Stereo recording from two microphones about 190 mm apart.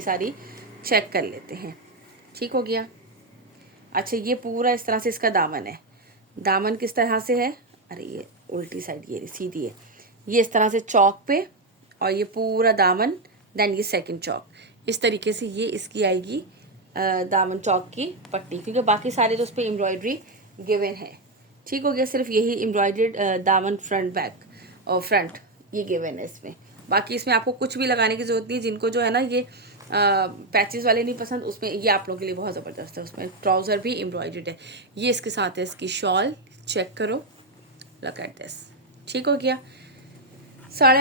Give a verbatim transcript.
सारी चेक कर लेते हैं। ठीक हो गया। अच्छा, ये पूरा इस तरह से इसका दामन है। दामन किस तरह से है, अरे ये उल्टी साइड, ये सीधी है, ये इस तरह से चौक पे, और ये पूरा दामन, देन ये सेकंड चौक, इस तरीके से ये इसकी आएगी दामन चौक की पट्टी, क्योंकि बाकी सारे तो उस पर एम्ब्रॉयडरी गिवन है। ठीक हो गया। सिर्फ यही एम्ब्रॉयडर्ड दामन फ्रंट बैक और फ्रंट ये गिवन है इसमें। बाकी इसमें आपको कुछ भी लगाने की जरूरत नहीं। जिनको जो है ना ये पैचेस वाले नहीं पसंद, उसमें ये आप लोगों के लिए बहुत ज़बरदस्त है। उसमें ट्राउज़र भी एम्ब्रॉयडर्ड है। ये इसके साथ है इसकी शॉल, चेक करो, लुक एट दिस। ठीक हो गया। साढ़े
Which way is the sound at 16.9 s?
50° right (ahead or behind).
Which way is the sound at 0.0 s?
45° right (ahead or behind).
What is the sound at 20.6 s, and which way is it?
A woman's voice, 50° right (ahead or behind).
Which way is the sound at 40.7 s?
55° right (ahead or behind).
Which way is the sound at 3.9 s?
50° right (ahead or behind).